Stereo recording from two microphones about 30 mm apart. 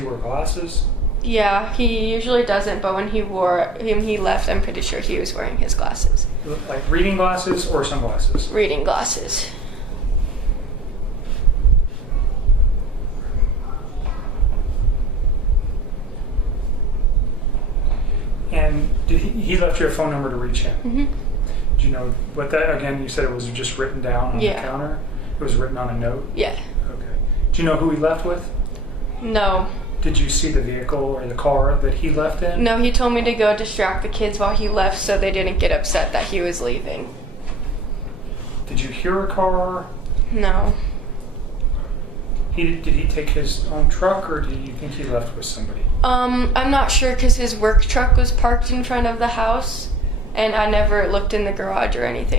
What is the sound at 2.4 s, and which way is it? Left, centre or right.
A woman's voice, right.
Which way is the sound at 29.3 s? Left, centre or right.
Centre.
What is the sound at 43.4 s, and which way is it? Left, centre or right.
Speech, left.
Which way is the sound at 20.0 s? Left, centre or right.
Centre.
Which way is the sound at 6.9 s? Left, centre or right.
Centre.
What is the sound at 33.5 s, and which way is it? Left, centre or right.
A woman's voice, right.